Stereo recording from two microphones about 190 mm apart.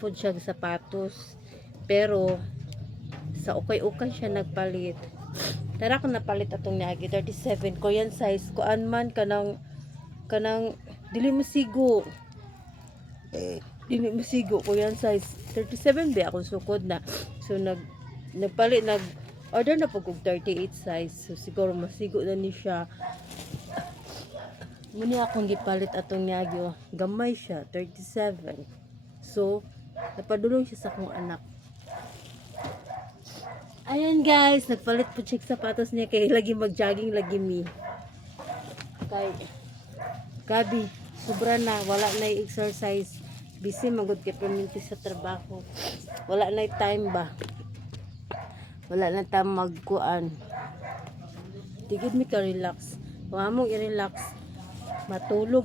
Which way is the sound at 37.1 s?
10° right (ahead or behind).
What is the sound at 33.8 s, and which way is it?
Speech, 20° right (ahead or behind).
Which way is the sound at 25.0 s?
25° right (ahead or behind).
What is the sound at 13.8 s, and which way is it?
Speech, 5° right (ahead or behind).